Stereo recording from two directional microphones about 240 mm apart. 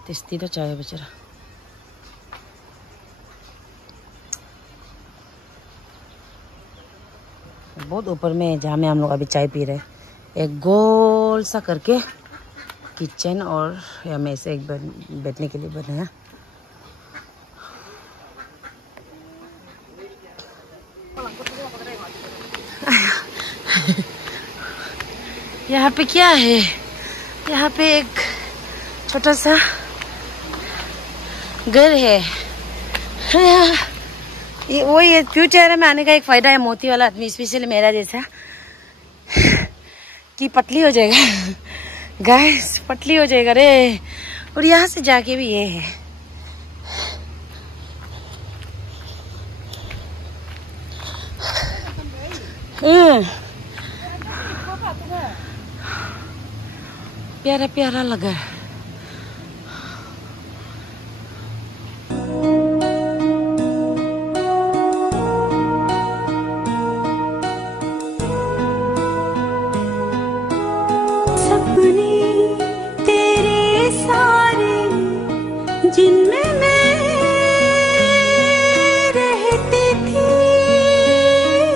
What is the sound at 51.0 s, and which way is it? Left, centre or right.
Dog, right.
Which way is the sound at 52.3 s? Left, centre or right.
Right.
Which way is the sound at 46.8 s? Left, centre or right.
Centre.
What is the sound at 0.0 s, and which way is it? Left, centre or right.
Speech, centre.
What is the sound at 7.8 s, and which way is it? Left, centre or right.
Speech, centre.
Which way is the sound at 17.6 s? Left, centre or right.
Centre.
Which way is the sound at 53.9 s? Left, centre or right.
Centre.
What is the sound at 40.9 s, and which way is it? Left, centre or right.
Speech, centre.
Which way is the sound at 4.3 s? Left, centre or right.
Centre.